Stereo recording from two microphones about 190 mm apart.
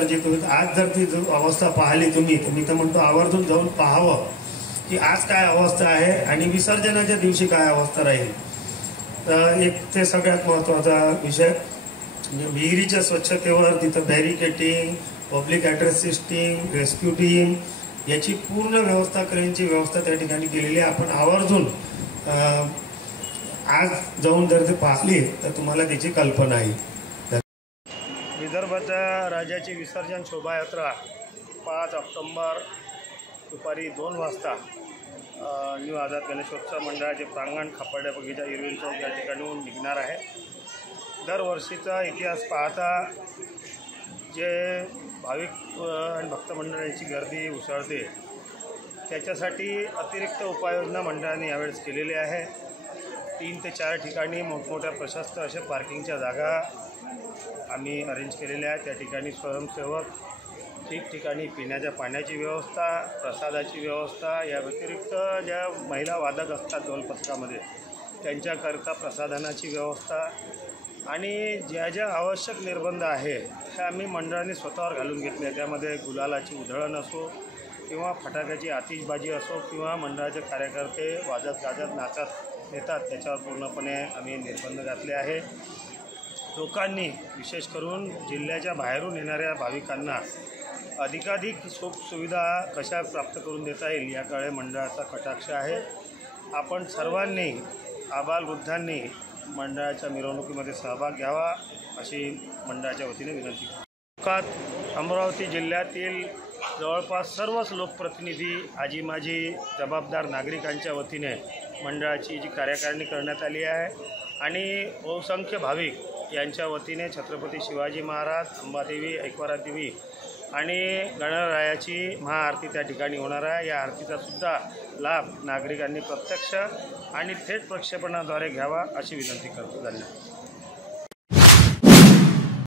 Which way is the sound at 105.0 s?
Centre (ahead or behind).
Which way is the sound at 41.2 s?
Centre (ahead or behind).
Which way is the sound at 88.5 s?
Centre (ahead or behind).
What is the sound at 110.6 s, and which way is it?
Speech, centre (ahead or behind).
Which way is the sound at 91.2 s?
Centre (ahead or behind).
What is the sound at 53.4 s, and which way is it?
Speech, centre (ahead or behind).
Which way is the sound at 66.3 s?
5° left (ahead or behind).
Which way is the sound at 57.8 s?
Centre (ahead or behind).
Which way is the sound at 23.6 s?
55° left (ahead or behind).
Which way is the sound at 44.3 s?
Centre (ahead or behind).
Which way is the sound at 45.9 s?
Centre (ahead or behind).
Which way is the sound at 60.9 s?
5° left (ahead or behind).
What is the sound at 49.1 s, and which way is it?
Speech, centre (ahead or behind).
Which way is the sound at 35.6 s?
Centre (ahead or behind).